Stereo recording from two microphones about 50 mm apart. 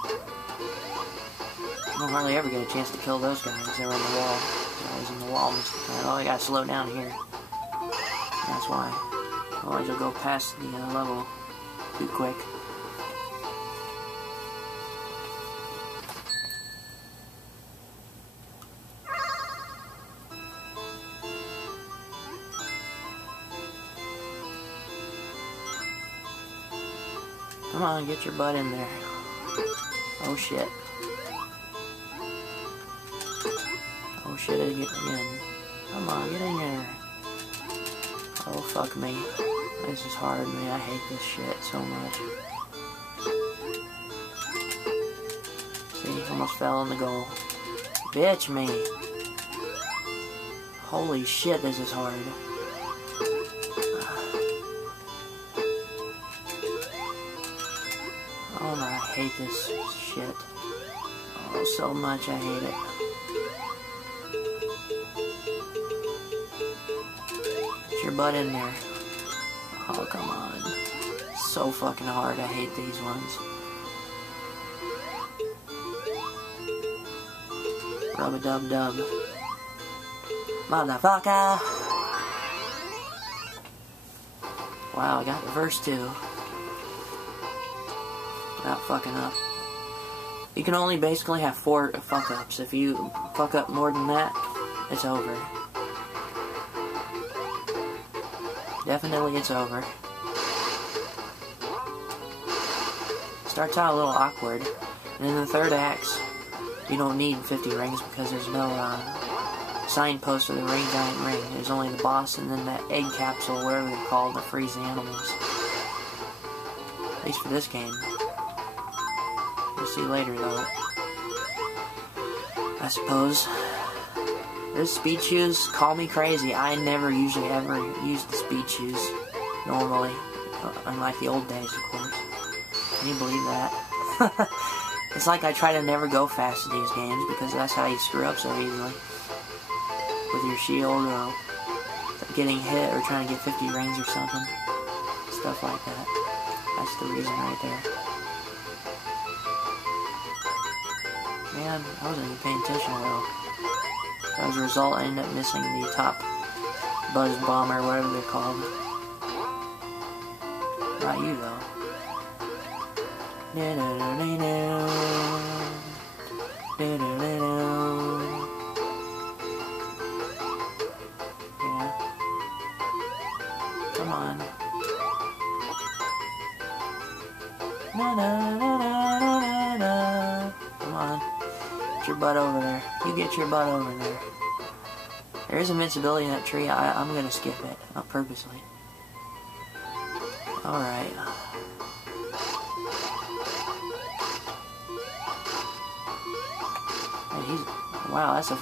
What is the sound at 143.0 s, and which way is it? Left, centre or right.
Speech, right.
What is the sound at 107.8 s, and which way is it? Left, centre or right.
Speech, right.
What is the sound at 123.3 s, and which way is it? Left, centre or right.
Speech, right.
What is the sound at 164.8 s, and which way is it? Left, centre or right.
Music, centre.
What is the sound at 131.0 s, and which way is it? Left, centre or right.
Speech, right.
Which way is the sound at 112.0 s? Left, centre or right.
Right.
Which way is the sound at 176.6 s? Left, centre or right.
Centre.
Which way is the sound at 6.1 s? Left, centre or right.
Right.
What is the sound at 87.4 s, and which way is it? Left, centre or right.
Music, centre.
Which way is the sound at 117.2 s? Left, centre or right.
Right.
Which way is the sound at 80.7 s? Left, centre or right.
Right.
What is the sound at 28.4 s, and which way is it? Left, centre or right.
Speech, right.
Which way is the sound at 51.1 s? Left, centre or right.
Right.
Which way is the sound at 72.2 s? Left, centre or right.
Right.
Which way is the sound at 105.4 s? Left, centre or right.
Right.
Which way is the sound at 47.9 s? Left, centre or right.
Right.